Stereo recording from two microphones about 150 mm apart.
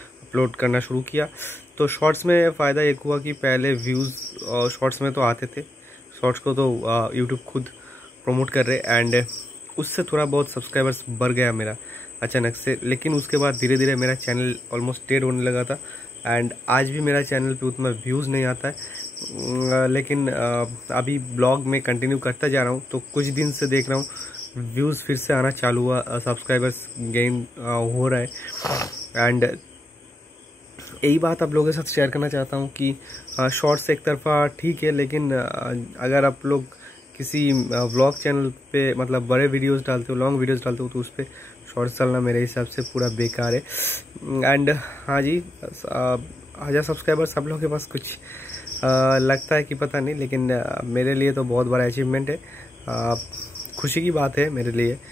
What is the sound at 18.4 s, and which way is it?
Speech, 15° left (ahead or behind).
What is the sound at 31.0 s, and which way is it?
Speech, 15° left (ahead or behind).